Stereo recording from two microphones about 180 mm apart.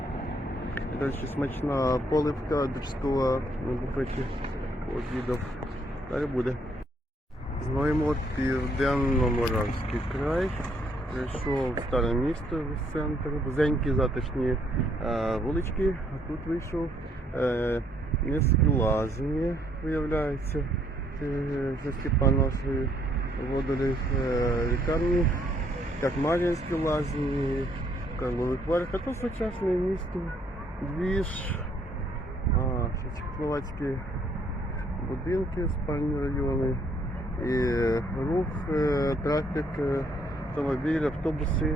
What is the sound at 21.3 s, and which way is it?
Speech, 15° left (ahead or behind).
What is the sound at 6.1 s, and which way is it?
Speech, centre (ahead or behind).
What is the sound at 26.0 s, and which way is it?
Speech, 15° left (ahead or behind).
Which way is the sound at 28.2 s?
15° left (ahead or behind).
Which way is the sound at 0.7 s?
10° left (ahead or behind).